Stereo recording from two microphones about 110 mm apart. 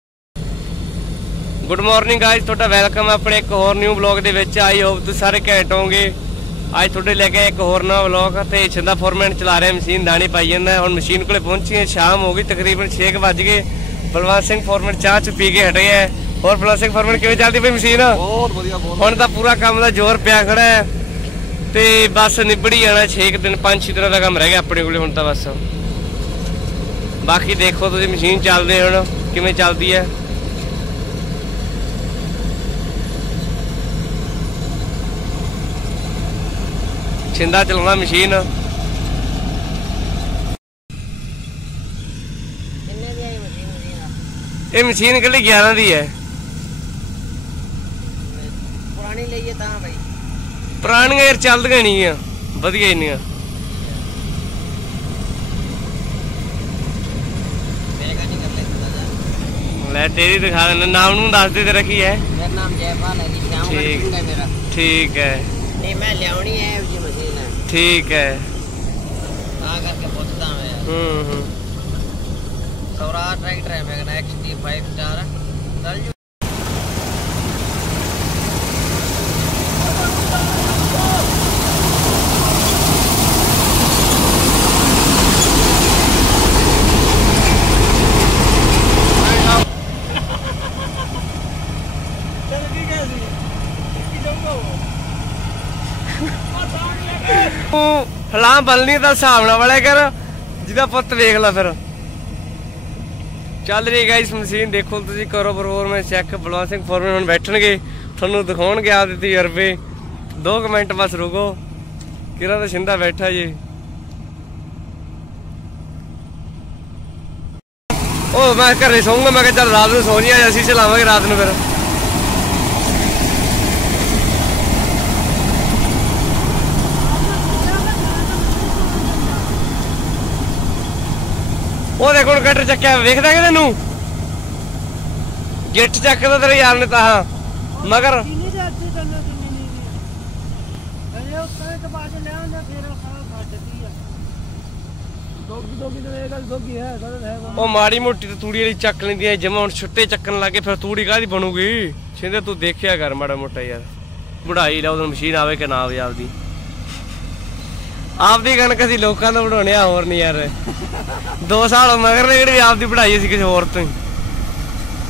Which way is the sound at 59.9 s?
10° right (ahead or behind).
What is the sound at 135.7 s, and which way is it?
Speech, 15° left (ahead or behind).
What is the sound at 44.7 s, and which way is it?
Speech, 20° right (ahead or behind).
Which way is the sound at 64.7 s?
10° right (ahead or behind).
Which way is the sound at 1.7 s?
15° left (ahead or behind).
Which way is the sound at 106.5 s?
10° right (ahead or behind).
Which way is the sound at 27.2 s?
15° left (ahead or behind).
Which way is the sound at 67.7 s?
10° right (ahead or behind).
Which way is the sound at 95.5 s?
20° right (ahead or behind).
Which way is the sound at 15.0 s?
5° right (ahead or behind).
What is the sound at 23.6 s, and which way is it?
Speech, 10° left (ahead or behind).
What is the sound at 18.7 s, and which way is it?
Speech, 5° left (ahead or behind).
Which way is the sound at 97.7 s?
5° left (ahead or behind).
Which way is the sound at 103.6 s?
10° left (ahead or behind).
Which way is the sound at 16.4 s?
20° left (ahead or behind).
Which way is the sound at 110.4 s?
15° left (ahead or behind).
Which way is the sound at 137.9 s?
15° left (ahead or behind).